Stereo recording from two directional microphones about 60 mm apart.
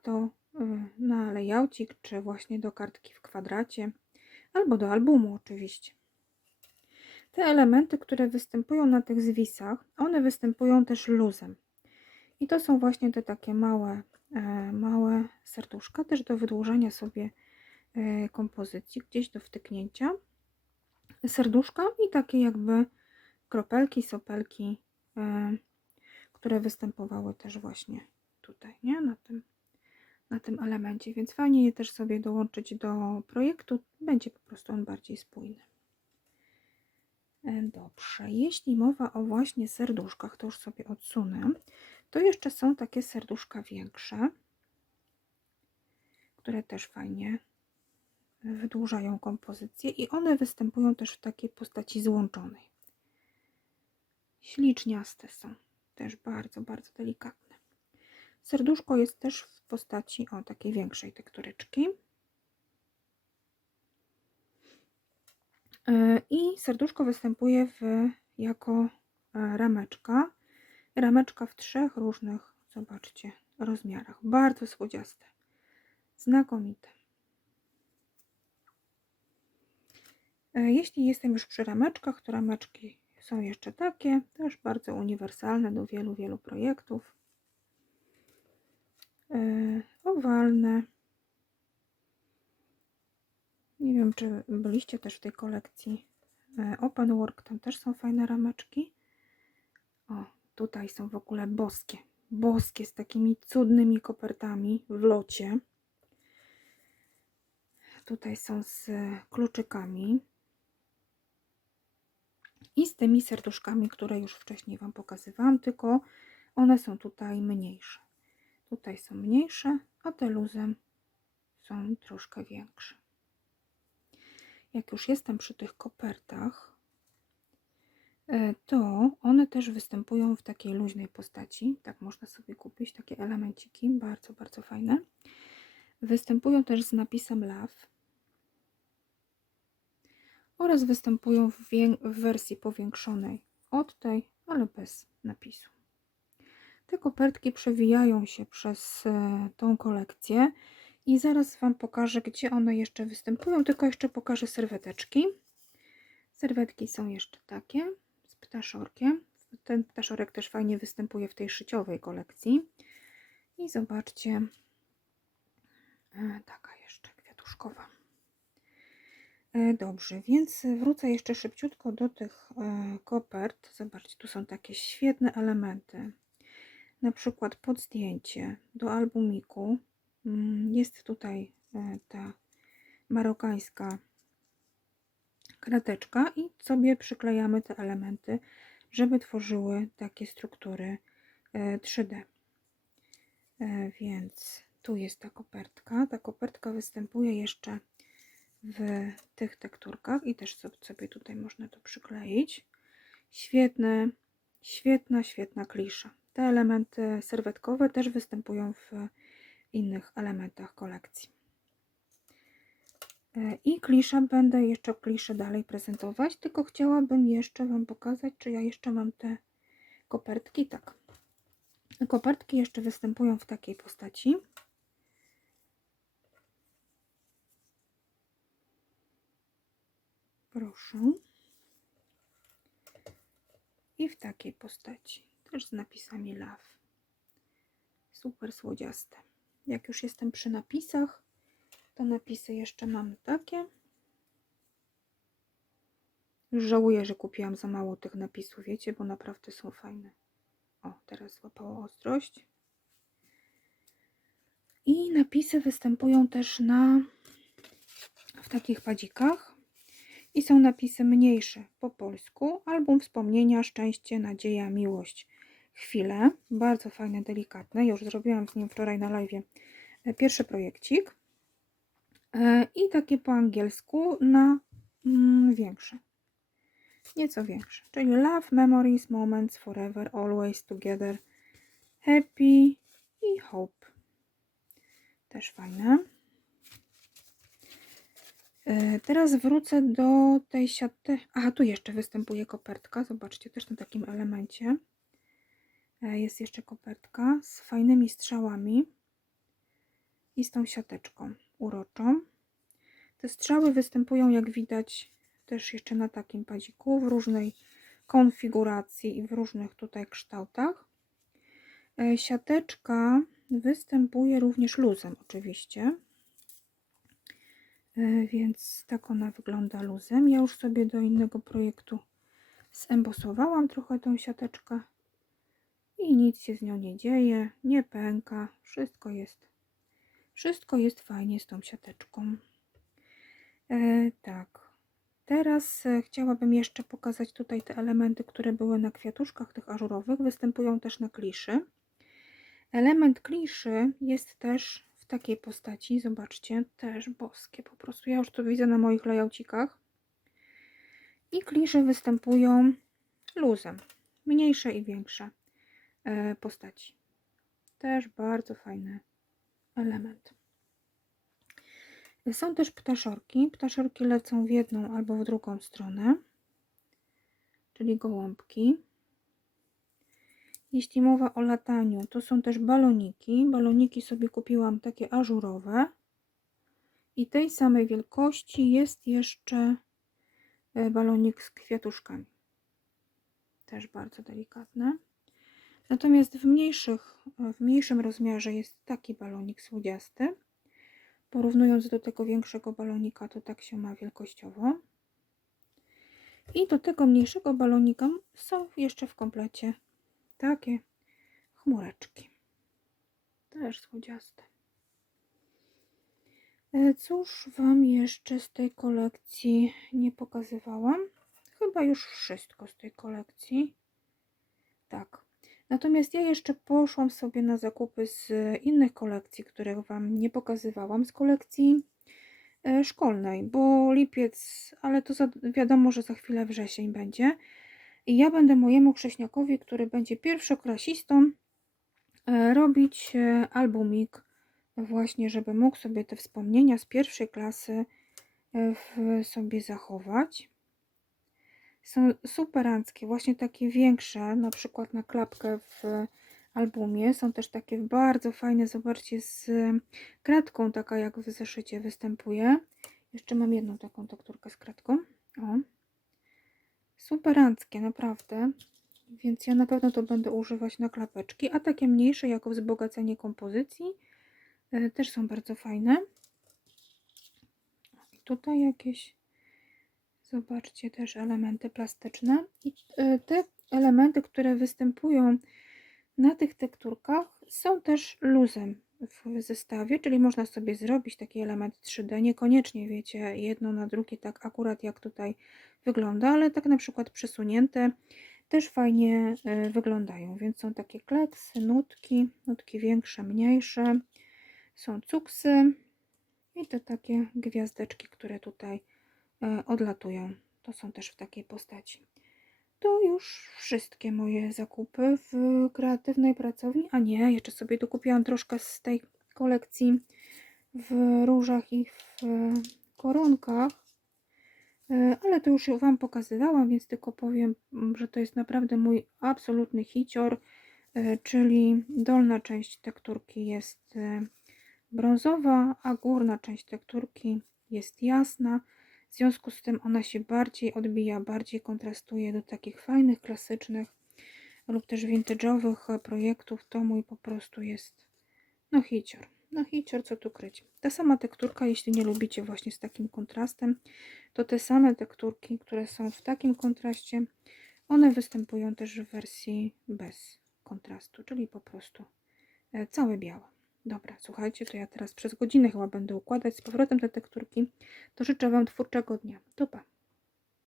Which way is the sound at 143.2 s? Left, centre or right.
Left.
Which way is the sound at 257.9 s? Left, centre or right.
Centre.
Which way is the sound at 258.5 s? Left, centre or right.
Centre.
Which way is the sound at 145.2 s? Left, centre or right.
Left.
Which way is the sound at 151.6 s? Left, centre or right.
Centre.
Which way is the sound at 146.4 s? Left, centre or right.
Left.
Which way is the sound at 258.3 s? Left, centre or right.
Left.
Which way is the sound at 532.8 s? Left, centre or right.
Centre.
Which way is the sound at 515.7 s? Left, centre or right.
Centre.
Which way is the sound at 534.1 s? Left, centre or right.
Centre.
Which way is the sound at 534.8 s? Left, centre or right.
Centre.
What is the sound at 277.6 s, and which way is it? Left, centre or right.
Speech, left.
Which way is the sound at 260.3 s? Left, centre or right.
Centre.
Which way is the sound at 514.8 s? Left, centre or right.
Right.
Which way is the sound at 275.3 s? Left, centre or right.
Left.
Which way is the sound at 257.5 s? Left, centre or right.
Centre.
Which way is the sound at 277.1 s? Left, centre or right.
Left.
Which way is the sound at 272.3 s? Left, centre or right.
Left.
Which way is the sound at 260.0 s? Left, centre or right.
Centre.